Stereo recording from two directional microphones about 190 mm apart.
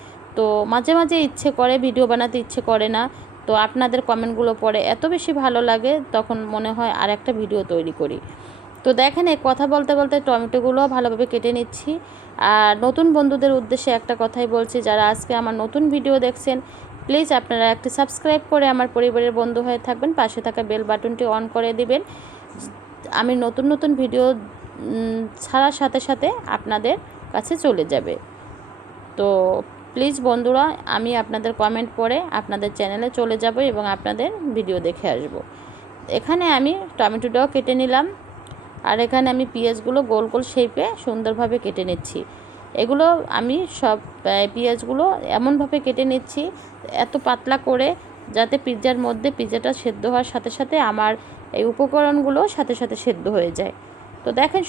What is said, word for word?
তো মাঝে মাঝে ইচ্ছে করে, ভিডিও বানাতে ইচ্ছে করে না, তো আপনাদের কমেন্টগুলো পড়ে এত বেশি ভালো লাগে, তখন মনে হয় আর একটা ভিডিও তৈরি করি। তো দেখেন এই কথা বলতে বলতে টমেটোগুলো ভালোভাবে কেটে নিচ্ছি। আর নতুন বন্ধুদের উদ্দেশ্যে একটা কথাই বলছি, যারা আজকে আমার নতুন ভিডিও দেখছেন, প্লিজ আপনারা একটি সাবস্ক্রাইব করে আমার পরিবারের বন্ধু হয়ে থাকবেন, পাশে থাকা বেল বাটনটি অন করে দিবেন। আমি নতুন নতুন ভিডিও ছাড়ার সাথে সাথে আপনাদের কাছে চলে যাবে। তো প্লিজ বন্ধুরা, আমি আপনাদের কমেন্ট পড়ে আপনাদের চ্যানেলে চলে যাব এবং আপনাদের ভিডিও দেখে আসব। এখানে আমি টমেটোটাও কেটে নিলাম, আর এখানে আমি পেঁয়াজগুলো গোল গোল শেপে সুন্দরভাবে কেটে নিচ্ছি। এগুলো আমি সব পেঁয়াজগুলো এমনভাবে কেটে নিচ্ছি এত পাতলা করে, যাতে পিৎজার মধ্যে পিৎজাটা সেদ্ধ হওয়ার সাথে সাথে আমার এই উপকরণগুলো সাথে সাথে সেদ্ধ হয়ে যায়। তো দেখেন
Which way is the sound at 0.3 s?
5° right (ahead or behind).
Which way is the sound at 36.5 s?
10° right (ahead or behind).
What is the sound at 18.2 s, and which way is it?
Speech, 10° right (ahead or behind).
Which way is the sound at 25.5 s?
10° right (ahead or behind).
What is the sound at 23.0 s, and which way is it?
Speech, 10° right (ahead or behind).